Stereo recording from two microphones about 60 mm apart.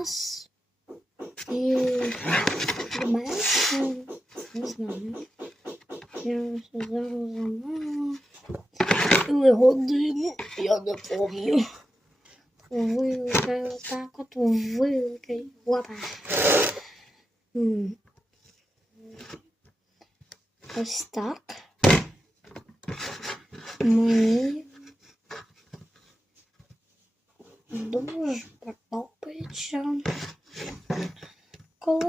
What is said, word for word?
І мене, не знаю. Я ще зараз замовила. Или годину, я не пам'ятаю. Вилкаю отак от, вилкаю. Опа. Ось так. Мені дуже подобається, коли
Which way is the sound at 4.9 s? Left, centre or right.
Right.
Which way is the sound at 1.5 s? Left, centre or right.
Centre.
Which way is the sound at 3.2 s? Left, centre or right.
Centre.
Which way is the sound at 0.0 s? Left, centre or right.
Centre.